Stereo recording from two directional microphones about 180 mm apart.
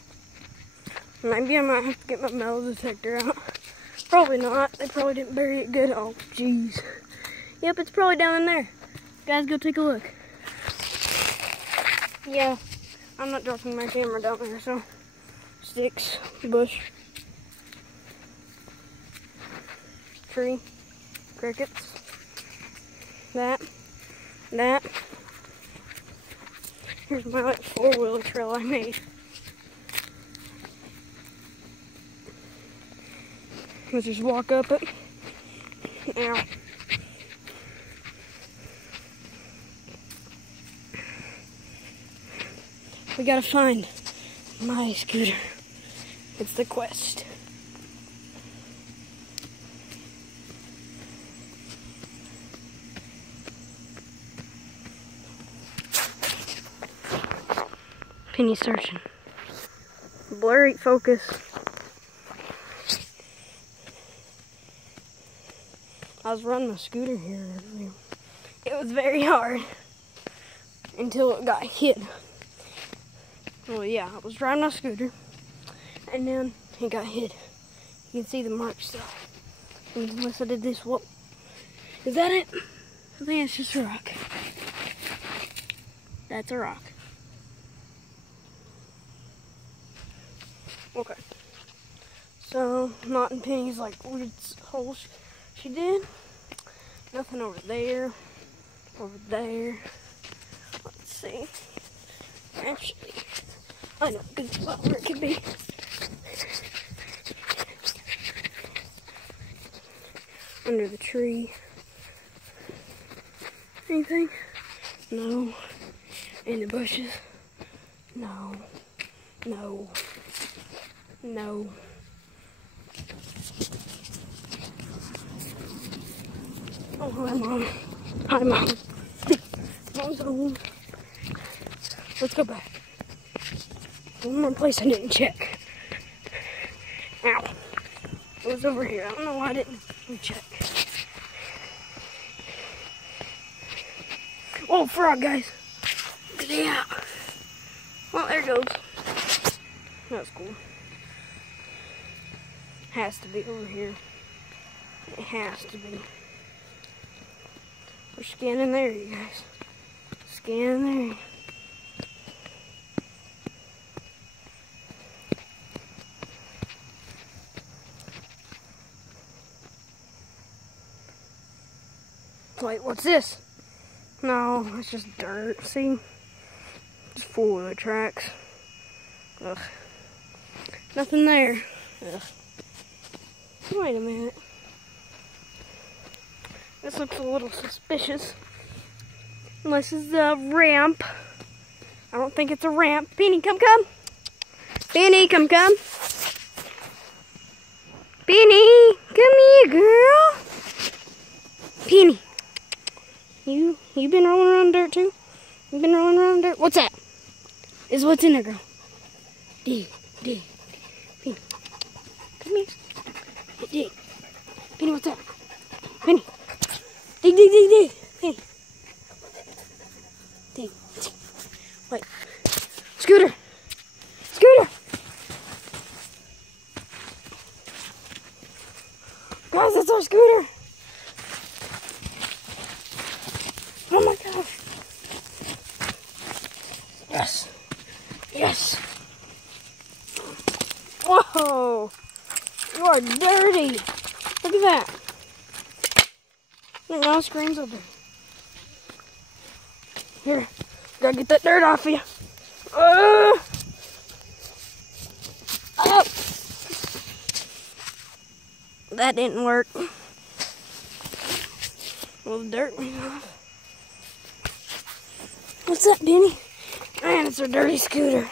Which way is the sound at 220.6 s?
Centre (ahead or behind).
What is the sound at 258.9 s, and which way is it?
Speech, centre (ahead or behind).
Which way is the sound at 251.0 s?
15° left (ahead or behind).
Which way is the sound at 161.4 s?
10° right (ahead or behind).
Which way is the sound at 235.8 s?
15° left (ahead or behind).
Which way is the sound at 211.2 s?
10° right (ahead or behind).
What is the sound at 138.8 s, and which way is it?
Speech, centre (ahead or behind).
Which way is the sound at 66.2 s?
5° right (ahead or behind).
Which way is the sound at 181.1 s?
55° right (ahead or behind).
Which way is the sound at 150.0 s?
5° right (ahead or behind).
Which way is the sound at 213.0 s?
60° right (ahead or behind).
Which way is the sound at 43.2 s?
25° right (ahead or behind).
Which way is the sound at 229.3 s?
30° left (ahead or behind).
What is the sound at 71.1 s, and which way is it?
Speech, 20° right (ahead or behind).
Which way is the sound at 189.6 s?
15° right (ahead or behind).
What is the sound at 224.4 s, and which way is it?
Horse, 30° left (ahead or behind).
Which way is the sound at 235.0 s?
40° left (ahead or behind).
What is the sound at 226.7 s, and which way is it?
Walk, 15° left (ahead or behind).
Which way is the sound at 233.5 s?
45° left (ahead or behind).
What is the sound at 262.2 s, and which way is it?
Speech, 5° left (ahead or behind).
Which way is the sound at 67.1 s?
Centre (ahead or behind).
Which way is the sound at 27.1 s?
25° right (ahead or behind).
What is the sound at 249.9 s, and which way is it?
Walk, 35° left (ahead or behind).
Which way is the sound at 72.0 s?
10° right (ahead or behind).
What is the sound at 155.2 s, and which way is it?
Speech, 10° right (ahead or behind).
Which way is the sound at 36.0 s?
25° right (ahead or behind).